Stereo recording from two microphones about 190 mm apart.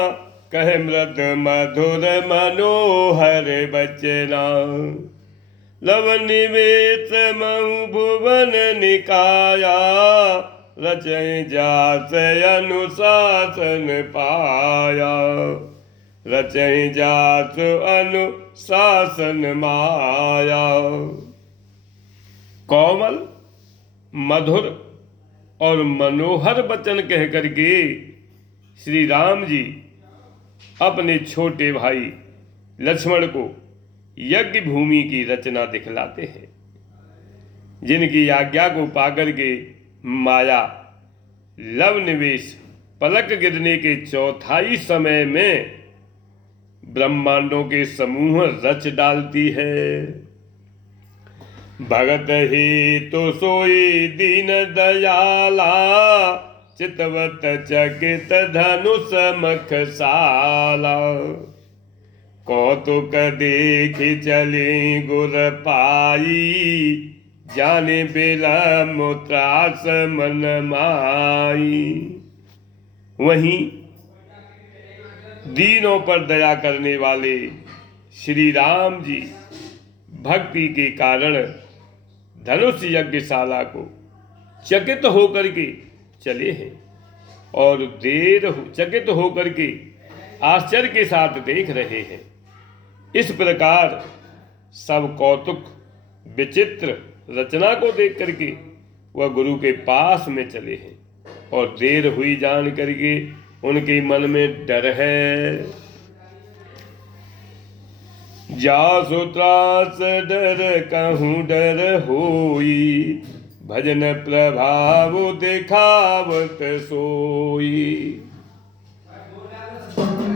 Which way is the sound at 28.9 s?
20° right (ahead or behind).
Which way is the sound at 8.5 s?
25° left (ahead or behind).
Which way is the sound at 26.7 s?
20° right (ahead or behind).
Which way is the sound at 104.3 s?
20° right (ahead or behind).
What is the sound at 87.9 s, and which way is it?
A man's voice, 20° right (ahead or behind).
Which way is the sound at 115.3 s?
20° right (ahead or behind).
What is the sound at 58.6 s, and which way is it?
Speech, 20° right (ahead or behind).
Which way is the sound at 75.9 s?
15° right (ahead or behind).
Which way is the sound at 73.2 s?
20° right (ahead or behind).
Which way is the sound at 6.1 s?
20° right (ahead or behind).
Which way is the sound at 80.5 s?
15° right (ahead or behind).